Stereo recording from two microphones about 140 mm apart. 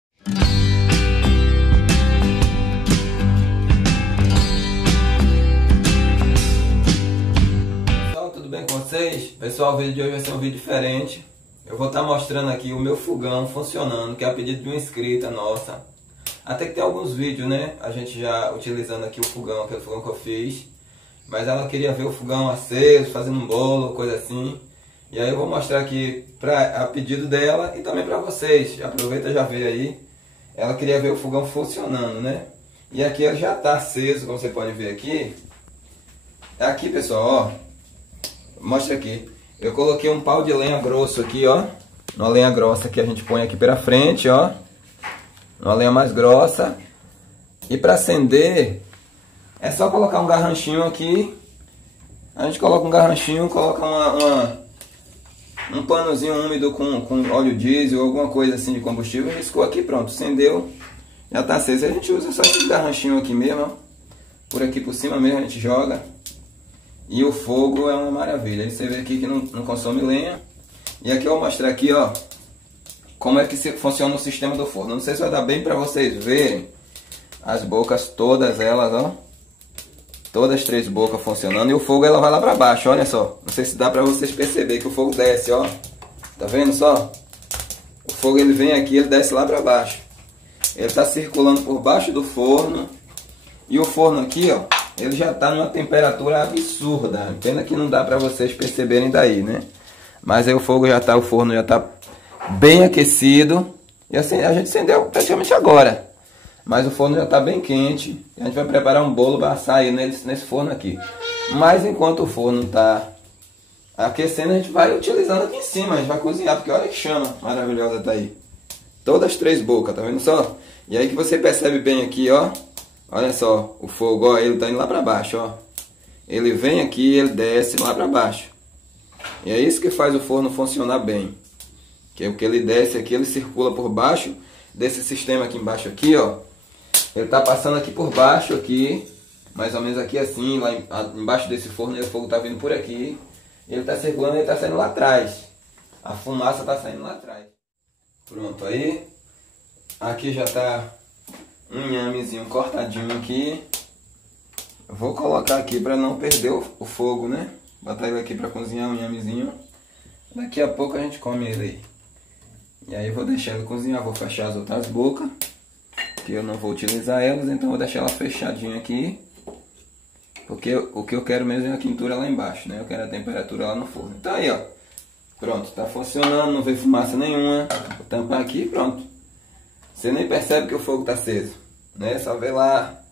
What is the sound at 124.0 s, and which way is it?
Speech, 10° right (ahead or behind).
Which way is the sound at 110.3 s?
10° right (ahead or behind).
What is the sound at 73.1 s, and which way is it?
Speech, 35° left (ahead or behind).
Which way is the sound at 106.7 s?
10° left (ahead or behind).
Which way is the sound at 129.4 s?
5° right (ahead or behind).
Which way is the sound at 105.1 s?
Centre (ahead or behind).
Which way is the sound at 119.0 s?
Centre (ahead or behind).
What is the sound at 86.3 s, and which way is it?
Speech, 5° right (ahead or behind).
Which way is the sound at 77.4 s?
15° left (ahead or behind).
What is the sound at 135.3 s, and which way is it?
Speech, 10° left (ahead or behind).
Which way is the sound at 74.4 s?
5° left (ahead or behind).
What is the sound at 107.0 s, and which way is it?
Speech, 35° left (ahead or behind).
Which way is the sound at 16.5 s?
45° right (ahead or behind).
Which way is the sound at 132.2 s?
Centre (ahead or behind).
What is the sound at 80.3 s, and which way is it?
Speech, 15° left (ahead or behind).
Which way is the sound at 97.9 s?
30° left (ahead or behind).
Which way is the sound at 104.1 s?
15° left (ahead or behind).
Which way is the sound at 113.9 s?
Centre (ahead or behind).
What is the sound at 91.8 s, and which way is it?
Speech, 15° left (ahead or behind).